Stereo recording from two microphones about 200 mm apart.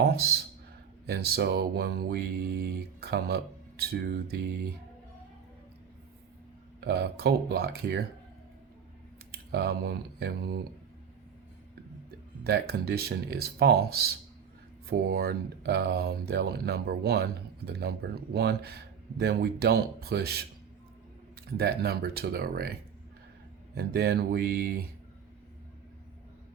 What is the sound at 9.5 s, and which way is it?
Mantra, 50° right (ahead or behind).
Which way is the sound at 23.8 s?
50° right (ahead or behind).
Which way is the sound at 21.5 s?
50° right (ahead or behind).